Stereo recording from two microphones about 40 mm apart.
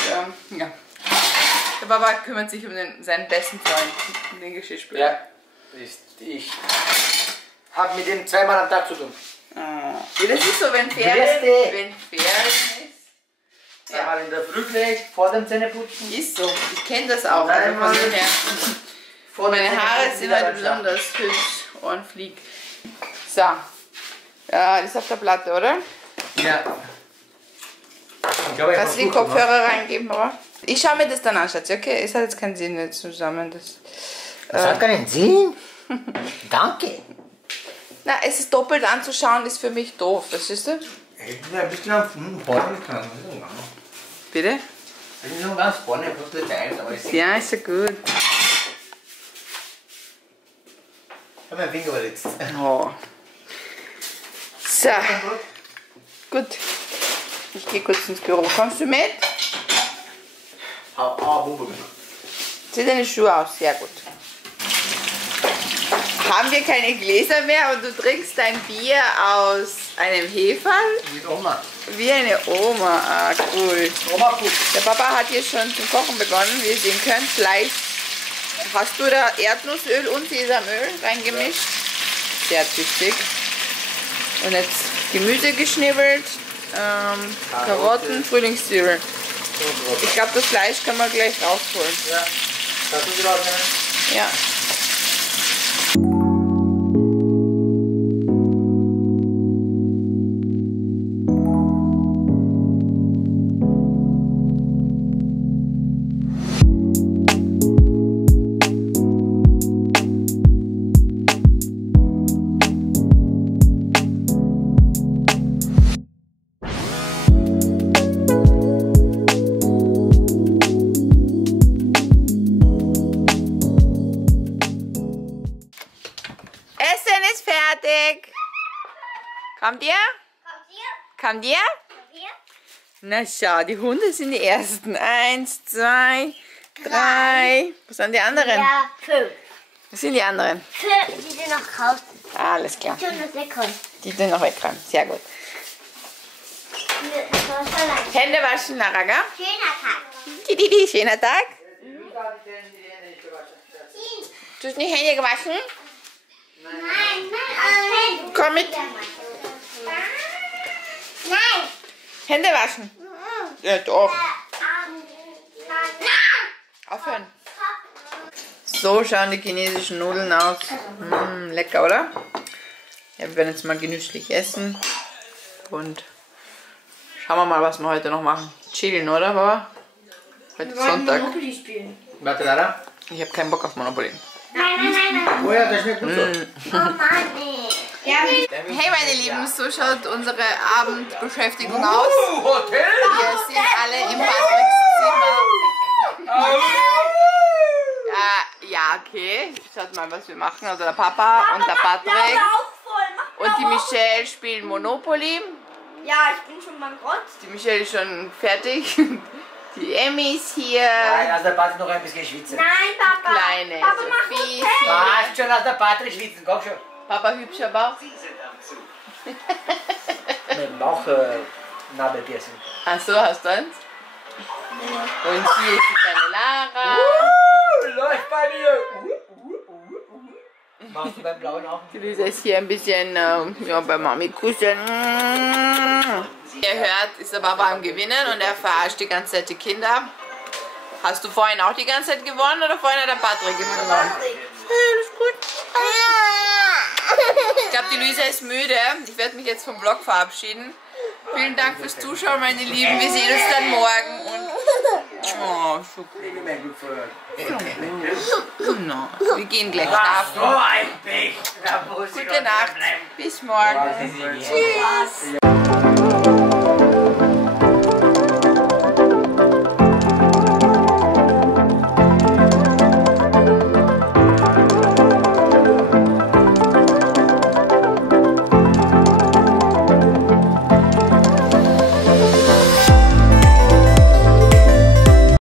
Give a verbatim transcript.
ähm, ja. Der Papa kümmert sich um den, seinen besten Freund, um den Geschirrspüler. Ja, ist, ich habe mit ihm zweimal am Tag zu tun. Oh. Ja, das ist so, wenn Ferien, wenn Ferien ist. Einmal ja. in der Früh gleich, vor dem Zähneputzen. Ist so, ich kenne das auch. Also von dem her. Vor meine Haare sind halt besonders hübsch und flieg. So, ja, das ist auf der Platte, oder? Ja. Ich glaube, kannst du die Kopfhörer reingeben, aber ich schaue mir das dann an, Schatz. Okay, es hat jetzt keinen Sinn jetzt zusammen. Das, das äh, hat keinen Sinn? Danke. Na, es ist doppelt anzuschauen, ist für mich doof, verstehst du? Ich bin ein bisschen am Vorne dran. Bitte? Ich bin noch ganz vorne, bloß Details, aber ich sehe. Ja, ist ja gut. Ich habe meinen Finger verletzt. Oh. So. Gut. Ich gehe kurz ins Büro. Kommst du mit? Ah, ah, Bube. Zieh deine Schuhe aus, sehr gut. Haben wir keine Gläser mehr und du trinkst dein Bier aus einem Heferl? Wie Oma. Wie eine Oma, ah cool. Oma, gut. Der Papa hat hier schon zum Kochen begonnen, wie ihr sehen könnt. Fleisch. Hast du da Erdnussöl und Sesamöl reingemischt? Ja. Sehr tüchtig. Und jetzt Gemüse geschnibbelt, ähm, Karotten, Frühlingszwiebeln. Ich glaube, das Fleisch kann man gleich rausholen. Ja, das ist die ja. Kommt ihr? Kommt ihr? Kommt ihr? Na schau, die Hunde sind die ersten. Eins, zwei, drei. Wo sind die anderen? Ja, fünf. Wo sind die anderen? Fünf, die sind noch draußen. Ah, alles klar. Die tun noch wegräumen. Die tun noch wegräumen, sehr gut. Hände waschen, Lara, gell? Schöner Tag. Die, die, die, schöner Tag. Mhm. Du hast nicht Hände gewaschen? Nein, nein. Komm mit. Nein. Hände waschen. Mhm. Ja, doch. Aufhören. So schauen die chinesischen Nudeln aus. Mm, lecker, oder? Ja, wir werden jetzt mal genüsslich essen. Und schauen wir mal, was wir heute noch machen. Chillen, oder, Papa? Heute ist Sonntag. Monopoly spielen. Warte, Lara. Ich habe keinen Bock auf Monopoly. Nein, nein, nein, nein. Oh ja, das schmeckt gut so. Oh Mann, ey. Hey meine Lieben, so schaut unsere Abendbeschäftigung aus. Uh, Hotel? Wir sind alle im Patricks Zimmer. äh, ja, okay. Schaut mal, was wir machen. Also der Papa und der Patrick und die Michelle spielen Monopoly. Ja, ich bin schon bankrott. Die Michelle ist schon fertig. Die Emmy ist hier. Nein, also der Patrick noch ein bisschen schwitzen. Nein, Papa. Kleine Papa Sophie. Passt schon, lass der Patrick schwitzen, komm schon. Papa, hübscher Bauch. Mein Bauch, äh, Nabelpiercing. Ach so, hast du eins? Ja. Und hier ist die kleine Lara. Uh, läuft bei mir. Uh, uh, uh, uh. Machst du beim Blauen auch? Die Lisa ist hier ein bisschen äh, ja, bei Mami kuscheln. Ihr hört, ist der Papa am Gewinnen und er verarscht die ganze Zeit die Kinder. Hast du vorhin auch die ganze Zeit gewonnen oder vorhin hat der Patrick gewonnen? Patrick. Hey, das ist gut. Ich glaube, die Luisa ist müde. Ich werde mich jetzt vom Vlog verabschieden. Vielen Dank fürs Zuschauen, meine Lieben. Wir sehen uns dann morgen. Und oh, so no. Wir gehen gleich schlafen. Gute Nacht. Bis morgen. Tschüss.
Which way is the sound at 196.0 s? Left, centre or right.
Centre.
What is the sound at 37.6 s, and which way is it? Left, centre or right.
A woman's voice, centre.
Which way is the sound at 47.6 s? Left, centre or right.
Centre.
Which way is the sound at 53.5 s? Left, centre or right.
Centre.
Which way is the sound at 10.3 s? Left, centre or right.
Centre.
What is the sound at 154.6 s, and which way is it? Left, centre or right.
Speech, centre.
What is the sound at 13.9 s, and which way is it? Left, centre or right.
Dishes, centre.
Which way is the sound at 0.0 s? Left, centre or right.
Centre.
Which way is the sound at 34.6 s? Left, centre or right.
Left.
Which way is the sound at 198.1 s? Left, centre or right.
Centre.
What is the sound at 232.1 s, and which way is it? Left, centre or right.
A woman's voice, left.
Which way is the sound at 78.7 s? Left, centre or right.
Centre.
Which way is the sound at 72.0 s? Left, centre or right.
Centre.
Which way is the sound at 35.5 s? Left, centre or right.
Centre.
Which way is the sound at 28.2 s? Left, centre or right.
Centre.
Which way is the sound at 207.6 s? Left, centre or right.
Centre.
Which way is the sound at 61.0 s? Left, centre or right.
Centre.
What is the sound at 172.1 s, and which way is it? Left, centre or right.
Speech, left.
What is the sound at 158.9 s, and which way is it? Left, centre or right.
Music, centre.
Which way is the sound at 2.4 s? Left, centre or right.
Centre.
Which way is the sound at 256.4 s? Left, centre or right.
Centre.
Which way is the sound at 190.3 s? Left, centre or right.
Centre.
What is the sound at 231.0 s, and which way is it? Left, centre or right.
Speech, centre.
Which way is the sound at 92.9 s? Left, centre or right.
Centre.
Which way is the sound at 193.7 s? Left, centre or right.
Centre.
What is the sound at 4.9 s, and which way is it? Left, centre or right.
Dishes, centre.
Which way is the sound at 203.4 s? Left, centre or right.
Centre.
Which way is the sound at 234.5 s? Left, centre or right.
Left.